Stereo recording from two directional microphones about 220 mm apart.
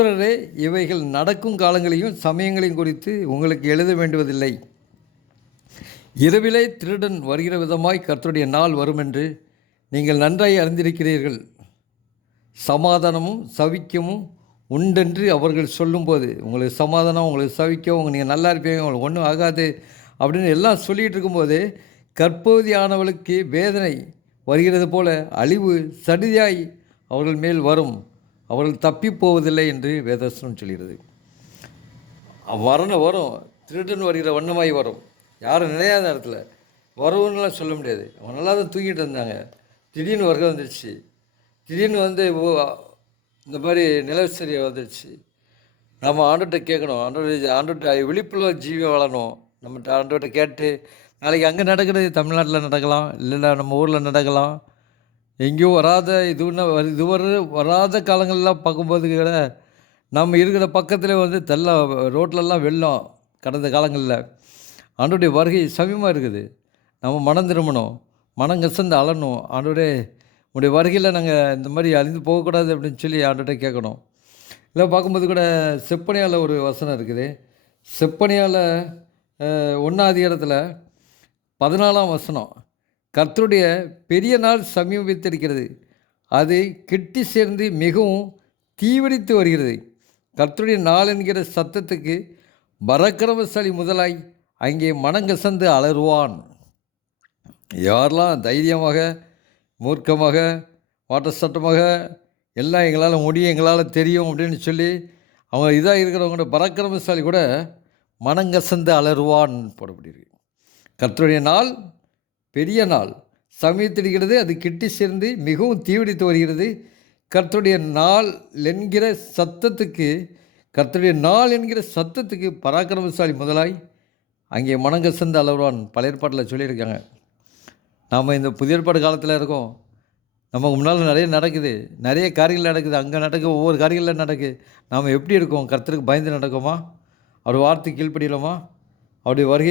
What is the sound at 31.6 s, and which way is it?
Vehicle, 40° left (ahead or behind).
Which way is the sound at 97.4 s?
45° left (ahead or behind).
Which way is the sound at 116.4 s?
40° left (ahead or behind).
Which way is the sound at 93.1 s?
45° left (ahead or behind).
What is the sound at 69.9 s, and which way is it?
A man's voice, 45° left (ahead or behind).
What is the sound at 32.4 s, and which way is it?
A man's voice, 40° left (ahead or behind).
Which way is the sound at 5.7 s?
45° left (ahead or behind).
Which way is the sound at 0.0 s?
45° left (ahead or behind).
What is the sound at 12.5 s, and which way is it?
A man's voice, 40° left (ahead or behind).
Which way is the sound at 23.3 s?
40° left (ahead or behind).